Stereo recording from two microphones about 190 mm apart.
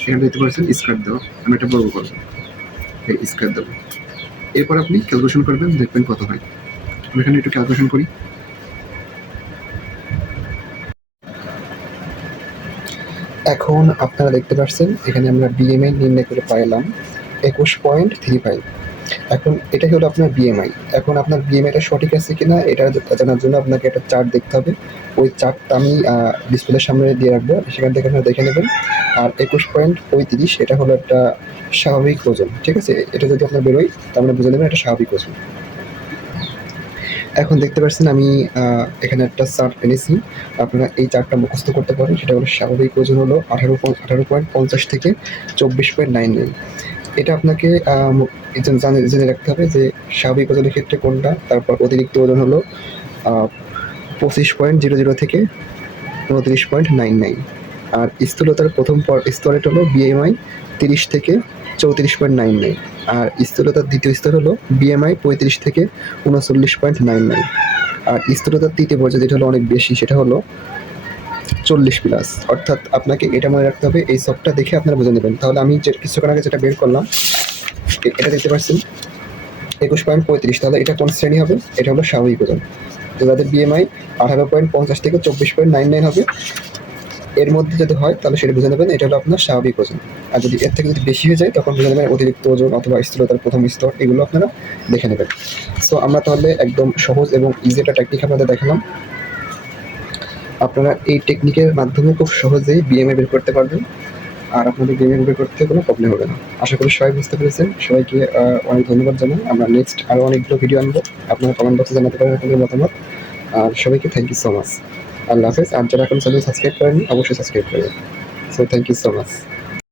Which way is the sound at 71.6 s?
30° right (ahead or behind).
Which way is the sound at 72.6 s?
35° right (ahead or behind).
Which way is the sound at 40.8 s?
40° right (ahead or behind).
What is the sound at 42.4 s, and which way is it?
Speech, 40° right (ahead or behind).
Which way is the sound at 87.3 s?
35° right (ahead or behind).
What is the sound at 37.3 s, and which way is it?
Speech, 15° right (ahead or behind).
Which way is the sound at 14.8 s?
35° right (ahead or behind).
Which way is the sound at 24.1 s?
35° right (ahead or behind).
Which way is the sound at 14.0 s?
15° right (ahead or behind).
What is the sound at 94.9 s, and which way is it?
Speech, 20° right (ahead or behind).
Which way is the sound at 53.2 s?
45° right (ahead or behind).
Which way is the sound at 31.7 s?
40° right (ahead or behind).